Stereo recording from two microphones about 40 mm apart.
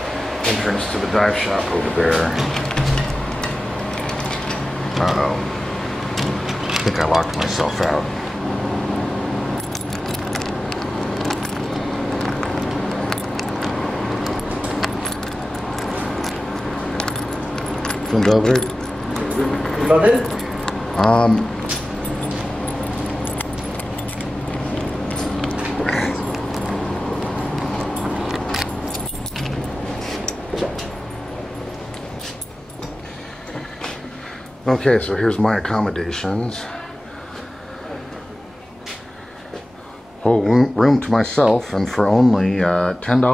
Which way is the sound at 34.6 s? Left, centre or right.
Centre.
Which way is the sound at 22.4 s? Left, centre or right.
Left.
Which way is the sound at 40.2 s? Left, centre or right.
Centre.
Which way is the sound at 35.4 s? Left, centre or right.
Centre.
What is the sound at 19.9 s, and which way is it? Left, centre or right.
Speech, right.